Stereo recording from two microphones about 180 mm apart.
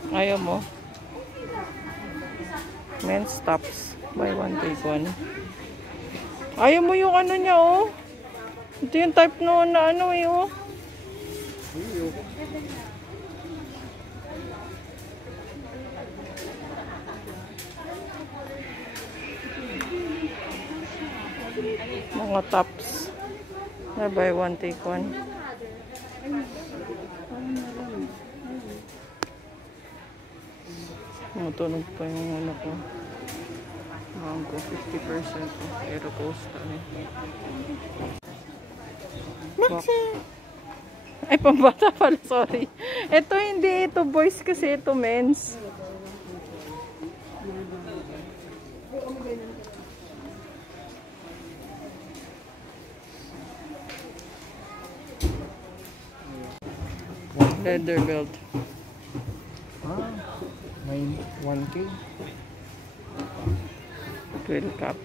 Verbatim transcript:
Ayaw mo. Men's tops. Buy one, take one. Ayaw mo yung ano niya, oh. Ito yung type no, na ano, eh, oh. Mga tops. Buy one, take one. Matunog pa yung ano ko. Mango, fifty percent. Aeropostal. Ay, pambata pala. Sorry. Ito hindi. Ito boys kasi. Ito men's. Leather belt. Ah, one K. twelve cap.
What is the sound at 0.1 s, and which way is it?
Speech, 10° right (ahead or behind).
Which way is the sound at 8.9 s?
5° right (ahead or behind).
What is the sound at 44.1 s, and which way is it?
A woman's voice, 10° right (ahead or behind).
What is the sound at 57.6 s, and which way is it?
Speech, centre (ahead or behind).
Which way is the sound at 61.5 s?
45° left (ahead or behind).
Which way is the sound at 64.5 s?
Centre (ahead or behind).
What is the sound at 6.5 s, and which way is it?
Speech, 5° right (ahead or behind).